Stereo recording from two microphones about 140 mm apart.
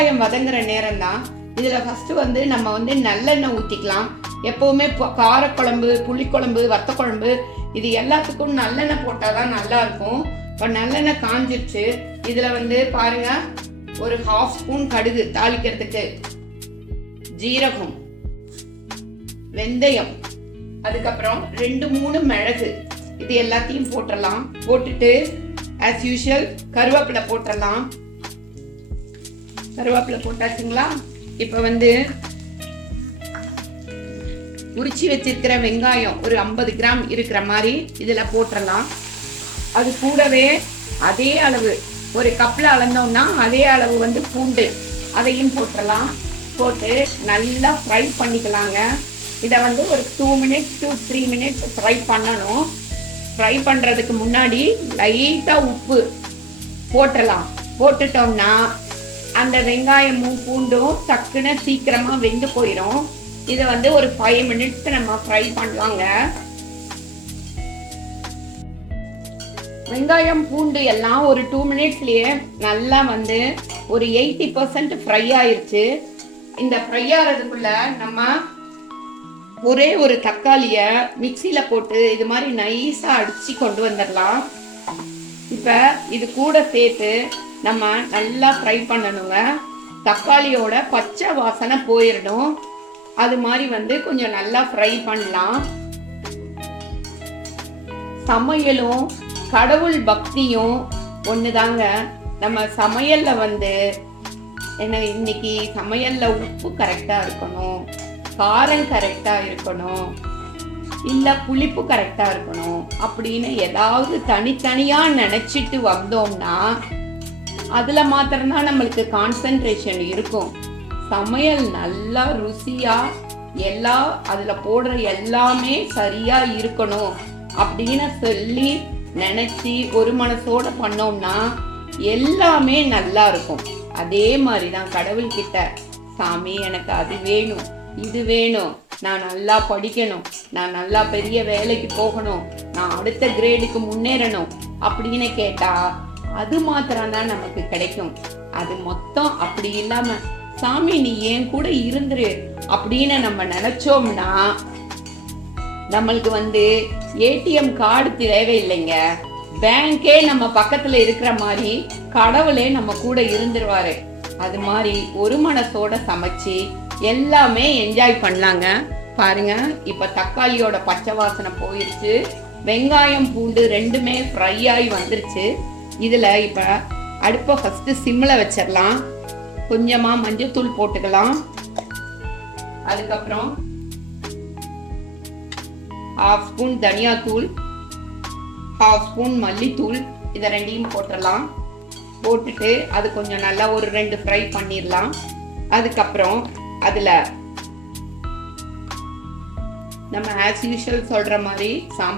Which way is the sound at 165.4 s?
40° right (ahead or behind).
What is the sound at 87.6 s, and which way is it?
Speech, 50° right (ahead or behind).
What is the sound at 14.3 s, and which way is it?
Speech, 65° right (ahead or behind).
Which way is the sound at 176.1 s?
65° right (ahead or behind).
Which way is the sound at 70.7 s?
40° right (ahead or behind).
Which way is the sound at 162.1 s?
45° right (ahead or behind).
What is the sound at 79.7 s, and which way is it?
Speech, 85° right.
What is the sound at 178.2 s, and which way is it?
A woman's voice, 80° right.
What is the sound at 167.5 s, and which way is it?
Speech, 50° right (ahead or behind).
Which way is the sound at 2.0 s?
35° right (ahead or behind).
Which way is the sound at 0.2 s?
55° right (ahead or behind).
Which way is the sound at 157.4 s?
40° right (ahead or behind).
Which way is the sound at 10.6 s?
75° right (ahead or behind).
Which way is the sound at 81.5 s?
55° right (ahead or behind).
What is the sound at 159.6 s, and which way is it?
Speech, 45° right (ahead or behind).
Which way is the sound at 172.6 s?
50° right (ahead or behind).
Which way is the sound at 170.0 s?
50° right (ahead or behind).